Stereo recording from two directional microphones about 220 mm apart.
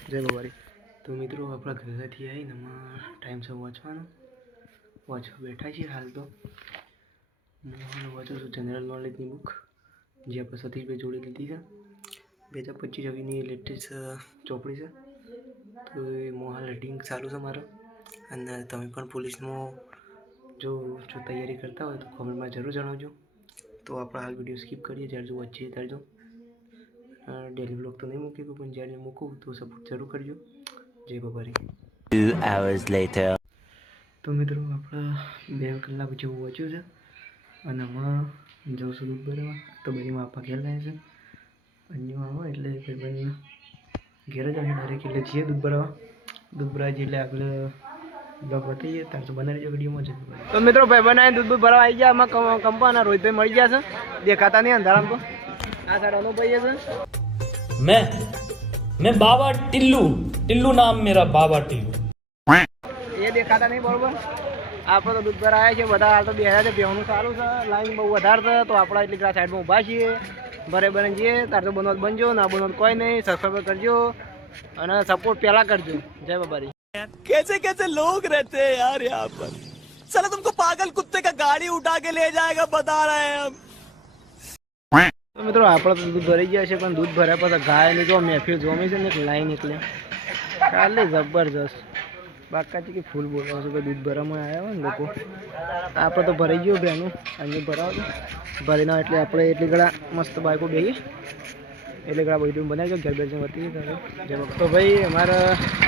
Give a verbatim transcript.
જય બાબારી. તો મિત્રો આપણા ઘરેથી આવીને આમાં ટાઈમસર વાંચવાનો વાંચવા બેઠા છીએ. હાલ તો હું વાંચું છું જનરલ નોલેજની બુક, જે આપણે સતીશભાઈ જોડે લીધી છે. બે હજાર પચીસ છવ્વીસની લેટેસ્ટ ચોપડી છે. તો એ મોહાલ રીડિંગ ચાલુ છે મારો. અને તમે પણ પોલીસમાં જો જો તૈયારી કરતા હોય તો કોમેન્ટમાં જરૂર જણાવજો. તો આપણે હાલ વિડીયો સ્કીપ કરીએ, જ્યારે જો વચ્ચે ત્યારે જો ડેલી બ્લોગ તો નહીં મૂકી પણ જ્યારે મૂકું તો સપોર્ટ જરૂર કરજો. જય બાબારી. two hours later. તો મિત્રો આપણા બે કલાક જેવું વાંચ્યું છે અને આમાં જાઉં છું દૂધ ભરવા. તો બનીમાં આપણા ઘેર લાવે છે બનીમાં આવે એટલે ભાઈ ઘેર જ આવે ડાયરેક્ટ એટલે જઈએ દૂધ ભરવા. દૂધ ભરાય એટલે આગળ બ્લોગ બતાવીએ ત્યાં તો બનાવી જાય વિડીયોમાં જ. તો મિત્રો ભાઈ બનાવીને દૂધ દૂધ ભરવા આવી ગયા. આમાં કંપાના રોહિતભાઈ મળી ગયા છે, દેખાતા નહીં અંધારામ. તો આ સારા અનુભાઈ છે. मैं मैं बाबा टिल्लू टिल्लू नाम मेरा बाबा टिल्लू. ये देखाता नहीं बरोबर. આપણે તો દૂધ ભરાયા છે બધા. હાલ તો બેહ્યા છે, બેહવાનું સારું છે. લાઈન બહુ વધારે છે તો આપણા એટલી ગ્રા સાઈડમાં ઊભા છીએ. ભરે બને જઈએ તાર તો બનોત બનજો, ના બનોત કોઈ નહીં. સબસ્ક્રાઈબ કરજો અને સપોર્ટ પહેલા કરજો. જય બાબારી. कैसे कैसे लोग रहते हैं यार यहाँ पर. साला तुमको पागल कुत्ते का गाड़ी उठा के ले जाएगा बता रहे हैं हम. તો મિત્રો આપણે તો દૂધ ભરાઈ ગયા છે પણ દૂધ ભર્યા પછી ગાય ની જો મહેફિલ જોમી છે ને એક લાઈન એટલે ચાલે જબરજસ્ત. બાકાજી કે ફૂલ બોલવા છે કે દૂધ ભરવામાં આવ્યા હોય ને લોકો. આપણે તો ભરાઈ ગયો બેનું અહીંયા ભરાવો ભરી ના એટલે આપણે એટલી ઘણા મસ્ત બાઈકો બેસી એટલે ઘણા બધું બનાવી ગયો ઘેર બેસીને વધી. તો ભાઈ અમારા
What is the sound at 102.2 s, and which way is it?
Speech, 30° right (ahead or behind).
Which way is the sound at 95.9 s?
25° right (ahead or behind).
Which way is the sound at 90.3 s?
15° right (ahead or behind).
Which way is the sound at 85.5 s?
25° right (ahead or behind).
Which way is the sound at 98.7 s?
25° right (ahead or behind).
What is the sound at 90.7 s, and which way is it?
Speech, 25° right (ahead or behind).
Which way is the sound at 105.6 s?
15° right (ahead or behind).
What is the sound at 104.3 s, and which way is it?
Speech, 30° right (ahead or behind).